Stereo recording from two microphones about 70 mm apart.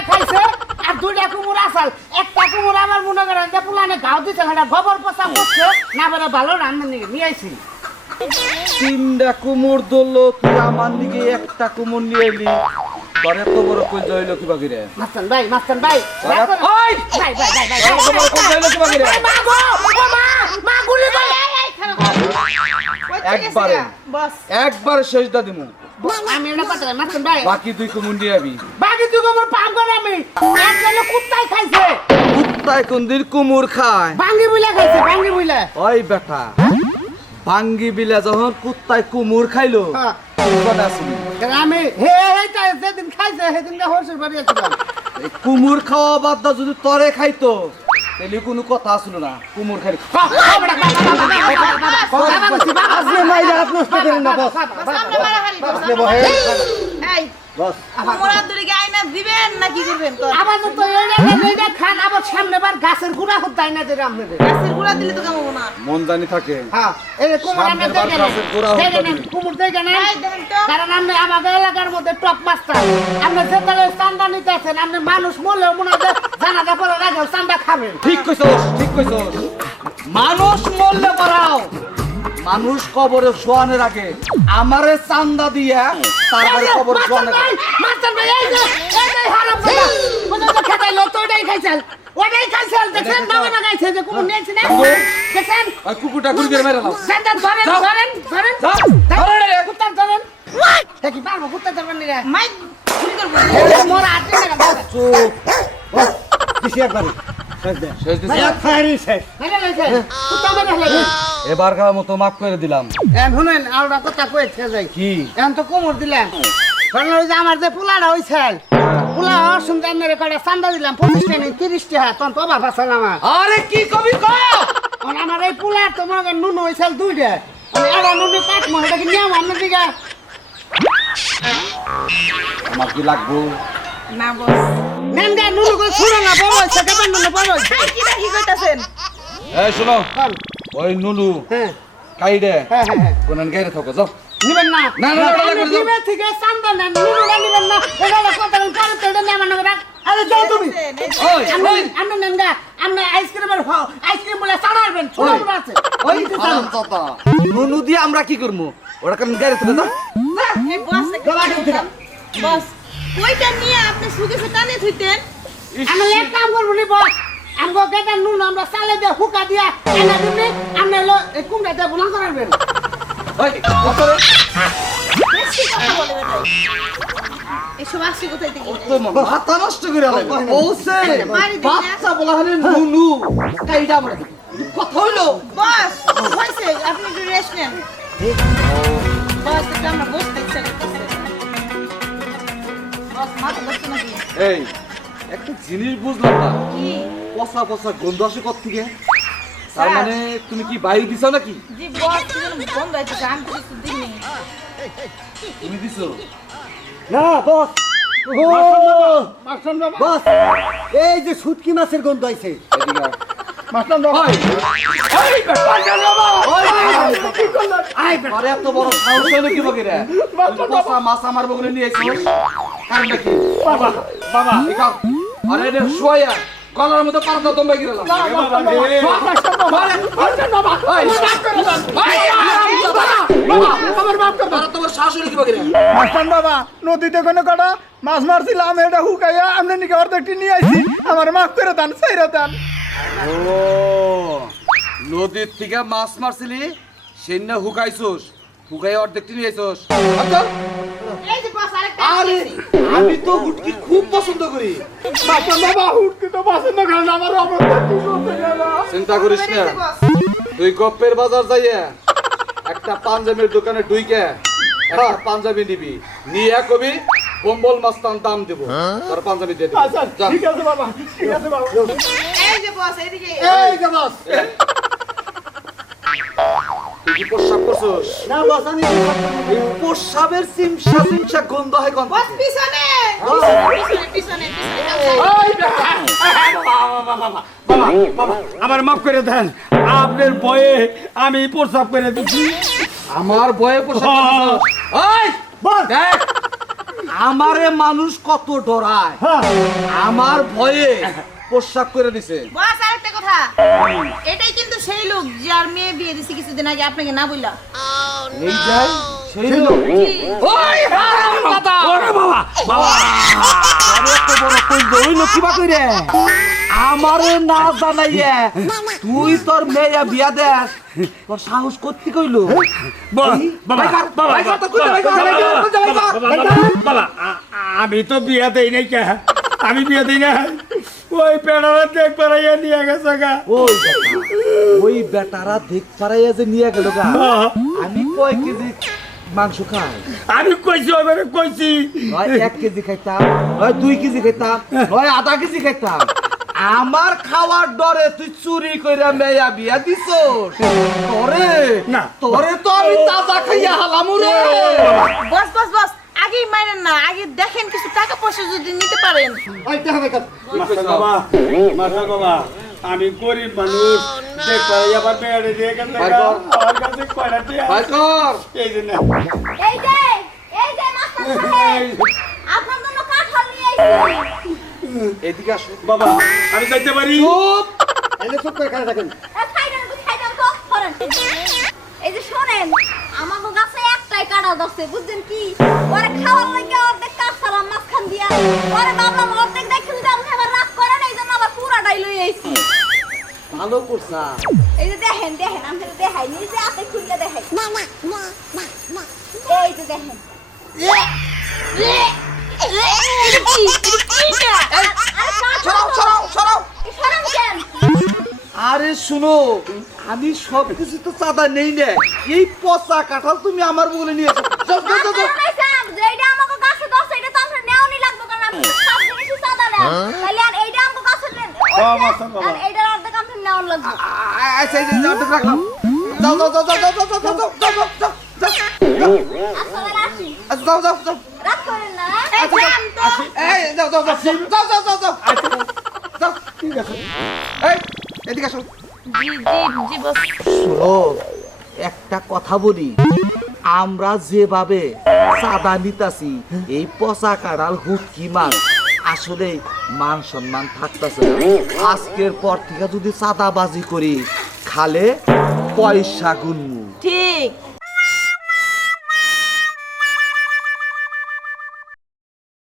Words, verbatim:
খাইছে আর দুইটা কুমুর আসাল একটা কুমুর আমার মনে করেন যে পুলানে গাও দিতে এটা গোবর পোষা করছে না বলে ভালো রান্না নিয়ে নিয়ে আইছি তিনটা কুমুর দললো তুই আমার দিকে একটা কুমুর নিয়ে এলি তোর এত বড় কই জইলো কি বাকি রে মাস্টার ভাই মাস্টার ভাই ওই ভাই ভাই ভাই ভাই এত বড় কই জইলো কি বাকি রে মা গো ও মা মা গুলি বলে একবারে বস একবার শেষদা দিমু আমি এটা পাতা মাস্টার ভাই বাকি দুই কুমুর নিয়ে আবি বাকি দুই কুমুর পাব না আমি একজনে কুত্তাই খাইছে কুত্তাই কোন দিন কুমুর খায় ভাঙ্গি বুইলা খাইছে ভাঙ্গি বুইলা ওই বেটা ভাঙ্গি বিলা যখন কুত্তাই কুমুর খাইলো আমি হে হেটা যেদিন খাইছে সেদিনকে হরসুর বাড়ি আসলাম এই কুমুর খাওয়া বাদ দা যদি তরে খাইতো তাহলে কোনো কথা আসলো না কুমুর খাই আপনি মাইরা আপনি নষ্ট করেন না বস সামনে মারা খালি এই বস কুমুর আদুরি গায় না দিবেন না কি করবেন তো আবার তো এইটা এইটা খান আবার সামনে বার গাছের গুড়া হতাই না দেন আপনাদের গাছের গুড়া দিলে তো কামো না মন জানি থাকে হ্যাঁ এই কুমুর আমরা দেই না দেন কুমুর দেই না কারণ আপনি আমাদের এলাকার মধ্যে টপ মাস্টার আপনি যেতালে চাঁদা নিতে আছেন আপনি মানুষ মরলে মনে হয় জানাজা পড়ে রাখো চাঁদা খাবেন ঠিক কইছো ঠিক কইছো মানুষ মরলে পড়াও মানুষ কবরে শোয়ানোর আগে আমারে চাঁদা দিয়া তারপরে কবরে শোয়ানোর আগে মাস্টার ভাই এই যে এই যে হারাম কথা কোন তো খেতাই লো তোইটাই খাইছাল ওইটাই খাইছাল দেখেন না না খাইছে যে কোন নিয়েছ না দেখেন ওই কুকুরটা গুলি করে মেরে দাও চাঁদা ধরেন ধরেন ধরেন ধরেন রে কুত্তা ধরেন দেখি পারবো কুত্তা ধরেন নি রে মাই গুলি করব মোর আটে না চুপ দিছি একবার শেষ দে শেষ দে খাইরি শেষ মেরে লাইছে কুত্তা মেরে লাইছে এবার কার মতো মাফ করে দিলাম এন শুনেন আরটা কথা কইছে যাই কি এন তো কোমর দিলাম কারণ ওই যে আমার যে পোলাটা হইছাল পোলা সুন্দর মেরে কয়টা চাঁদা দিলাম পঁচিশ টাকা তিরিশ টাকা তখন তো বাবা ছিল আমার আরে কি কবি কও আমার এই পোলা তোমার নুন হইছাল দুইটা এরা নুন কাট মহটা কি নিয়ম আমরা দিগা আমার কি লাগবো না বস নেনগা নুন কো ছুড়ো না বড় হইছে কেমন নুন বড় হইছে কি দেখি কইতাছেন এই শুনো ওই নুনু হ্যাঁ কাইডে হ্যাঁ হ্যাঁ কোনন গায়রে থাকো যাও নিবেন না না না না নিবে ঠিক আছে চাঁদা না নুনু না নিবেন না এটা কথা বলেন কারণ তো এটা নিয়ম না রাখ আরে যাও তুমি ওই আমি আমি নেনগা আমি আইসক্রিমের আইসক্রিম বলে ছাড়াবেন ছোট বড় আছে ওই আরাম কথা নুনু দিয়ে আমরা কি করব ওরা কোন গায়রে থাকো না এই বস বস কইটা নিয়ে আপনি সুগে টানে থইতেন আমি এক কাম করব নি বস আমগো গেটা নুন আমরা চালে দে হুকা দিয়া এনা দিনে আমনে লো এই কুমড়াতে বুলান করাবেন ওই ওরে বেশি কথা বলে বেটা এই সব আসি কোথায় থেকে তো মাথা নষ্ট করে আলো ওসে বাচ্চা বলা হলে নুনু এইটা আমরা কথা হইলো বস হইছে আপনি একটু রেস্ট নেন বস এটা আমরা বসতে ইচ্ছা করতেছে বস মাথা বসতে না এই একটা জিনিস বুঝলাম না কি পচা পচা গন্ধ আসে কত থেকে তার মানে তুমি কি বায়ু দিছো নাকি জি বস তুমি গন্ধ আইছে আমি তো কিছু দিইনি তুমি দিছো না বস ও মাস্টার বাবা বস এই যে শুটকি মাছের গন্ধ আইছে এদিকে মাস্টার বাবা এই মাস্টার বাবা ওই কি করল আই আরে এত বড় সাহস হলো কি বকে রে পচা মাছ আমার বগলে নিয়ে আইছো কারণটা কি বাবা বাবা একাও আরে রে সোয়া গলার মধ্যে পারদা দম্বাই গিরালাম তোমার শাশুড়ি কি বকে রে মাস্টার বাবা নদীতে কোনে কটা মাছ মারছিলাম এটা হুকাইয়া আমনে নিকে অর্ধেকটি নিয়ে আইছি আমার মাফ করে দেন ছাইরা দেন ও নদীর থেকে মাছ মারছিলি সেনা হুকাইছস ফুকাই অর্ধেকটি নিয়েছস এই যে বস আরেকটা আরে আমি তো হুটকি খুব পছন্দ করি বাবা বাবা হুটকি তো পছন্দ করে না আমার অবস্থা কি হতে গেল চিন্তা করিস না তুই গপ্পের বাজার যাইয়া একটা পাঞ্জাবির দোকানে ঢুইকে একটা পাঞ্জাবি নিবি নিয়া কবি কম্বল মাস্তান দাম দেব তোর পাঞ্জাবি দিয়ে দেব আচ্ছা ঠিক আছে বাবা ঠিক আছে বাবা এই যে বস এদিকে এই যে বস তুই কি প্রস্রাব করছস না বস আমি এই প্রস্রাবের সিমসা সিমসা গন্ধ হয় কোন বস পিছনে পিছনে পিছনে এই বাবা বাবা বাবা আমার মাফ করে দেন আপনার ভয়ে আমি প্রস্রাব করে দিছি আমার ভয়ে প্রস্রাব করছস এই বল দেখ আমারে মানুষ কত ডরায় আমার ভয়ে প্রস্রাব করে দিছে বস আরেকটা কথা এটাই কিন্তু সেই লোক যার মেয়ে বিয়ে দিছে কিছুদিন আগে আপনাকে না বললা এই যাই সেই লোক ওই হারাম দাদা ওরে বাবা বাবা আরে তো বড় কই ওই লোক কিবা কইরে আমারে না জানাইয়া তুই তোর মেয়ে বিয়া দেস তোর সাহস করতে কইলো বাবা বাবা বাবা আমি তো বিয়া দেই নাই কে আমি বিয়া দেই না ওই বেটারা দেখ পারাইয়া নিয়ে গেছে গা ওই ওই বেটারা দেখ পারাইয়া যে নিয়ে গেল গা আমি কয় কেজি মাংস খাই আমি কইছি ওইবারে কইছি হয় এক কেজি খাইতাম হয় দুই কেজি খাইতাম হয় আধা কেজি খাইতাম আমার খাওয়ার ডরে তুই চুরি কইরা মেয়া বিয়া দিছস তোরে না তোরে তো আমি তাজা খাইয়া হালামু রে বস বস বস আগে মাইরেন না আগে দেখেন কিছু টাকা পয়সা যদি নিতে পারেন ওই টাকা কত বাবা মাশা বাবা আমি গরিব মানুষ দেখ পাইয়া বা মেয়ে দিয়ে কেন লাগা আমার কাছে কয়টা টিয়া ভাই কর এই যে না এই যে এই যে মাস্টার সাহেব আপনার জন্য কাঁঠাল নিয়ে আইছি এদিকে আসো বাবা আমি যাইতে পারি চুপ এনে চুপ করে খাড়া থাকেন এই খাইদান কো খাইদান তো করেন এই যে শুনেন আমার কাছে একটাই কাঁঠাল ধরছে বুঝছেন কি ওরে খাওয়ার লাগি অর্ধেক কাঁঠাল মাছখান দিয়া ওরে বাবা অর্ধেক দেখি দাম এবার রাগ করে না এইজন্য আবার পুরাটাই লই আইছি ভালো করছা এই যে দেখেন দেখেন আমি তো দেখাই নিজে হাতে খুলে দেখাই মা মা মা মা এই যে দেখেন আরে শুনো আমি সব কিছু তো চাঁদা নেই না এই পচা কাঁঠাল তুমি আমার বলে নিয়েছো যাও যাও যাও রাত করেন না এই যাও যাও যাও যাও যাও যাও যাও যাও ঠিক আছে এই এদিকে আসো জি জি জি বস শুনো একটা কথা বলি আমরা যেভাবে চাঁদা নিতাছি এই পচা কাঁঠাল হুটকি মাছ আসলে মান সম্মান থাকতেছে আজকের পর থেকে যদি চাঁদাবাজি করি খালে পয়সা গুনমু ঠিক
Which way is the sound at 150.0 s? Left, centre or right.
Centre.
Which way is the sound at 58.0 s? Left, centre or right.
Centre.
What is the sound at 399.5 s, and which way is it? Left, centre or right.
Speech, centre.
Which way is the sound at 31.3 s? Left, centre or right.
Centre.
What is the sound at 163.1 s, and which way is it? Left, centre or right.
A woman's voice, centre.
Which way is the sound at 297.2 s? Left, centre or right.
Centre.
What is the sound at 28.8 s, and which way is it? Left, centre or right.
A woman's voice, centre.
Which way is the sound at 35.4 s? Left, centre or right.
Right.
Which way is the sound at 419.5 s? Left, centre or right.
Centre.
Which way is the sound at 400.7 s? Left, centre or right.
Centre.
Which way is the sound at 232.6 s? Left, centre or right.
Right.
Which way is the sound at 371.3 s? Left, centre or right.
Centre.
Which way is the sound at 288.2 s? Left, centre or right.
Centre.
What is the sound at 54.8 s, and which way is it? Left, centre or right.
Speech, centre.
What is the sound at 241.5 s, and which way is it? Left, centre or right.
Speech, right.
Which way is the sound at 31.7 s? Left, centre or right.
Centre.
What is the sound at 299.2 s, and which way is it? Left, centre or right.
Music, centre.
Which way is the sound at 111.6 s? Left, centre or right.
Centre.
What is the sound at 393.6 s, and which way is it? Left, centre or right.
Speech, centre.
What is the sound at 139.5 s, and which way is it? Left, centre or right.
Speech, centre.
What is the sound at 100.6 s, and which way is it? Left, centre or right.
Speech, centre.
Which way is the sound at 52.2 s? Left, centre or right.
Centre.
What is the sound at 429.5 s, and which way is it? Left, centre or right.
Speech, centre.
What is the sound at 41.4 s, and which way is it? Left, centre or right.
A man's voice, centre.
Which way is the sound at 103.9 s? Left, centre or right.
Centre.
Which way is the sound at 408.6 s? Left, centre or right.
Centre.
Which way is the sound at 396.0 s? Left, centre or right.
Centre.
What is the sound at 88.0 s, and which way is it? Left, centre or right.
Speech, centre.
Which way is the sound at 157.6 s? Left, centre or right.
Centre.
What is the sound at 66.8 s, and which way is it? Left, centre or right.
A man's voice, centre.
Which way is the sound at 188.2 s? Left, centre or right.
Centre.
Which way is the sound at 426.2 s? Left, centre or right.
Centre.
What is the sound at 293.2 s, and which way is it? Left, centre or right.
Speech, centre.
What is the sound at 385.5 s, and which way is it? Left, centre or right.
Music, centre.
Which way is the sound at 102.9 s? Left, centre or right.
Centre.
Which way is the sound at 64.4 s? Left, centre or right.
Centre.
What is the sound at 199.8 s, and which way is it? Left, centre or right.
Speech, centre.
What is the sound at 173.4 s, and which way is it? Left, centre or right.
Music, centre.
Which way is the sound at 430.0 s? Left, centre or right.
Centre.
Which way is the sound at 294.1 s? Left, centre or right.
Centre.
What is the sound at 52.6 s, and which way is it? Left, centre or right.
A man's voice, centre.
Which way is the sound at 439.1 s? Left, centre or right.
Centre.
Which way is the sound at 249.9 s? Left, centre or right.
Centre.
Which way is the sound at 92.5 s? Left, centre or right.
Centre.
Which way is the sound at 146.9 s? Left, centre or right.
Centre.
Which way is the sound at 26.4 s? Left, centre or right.
Centre.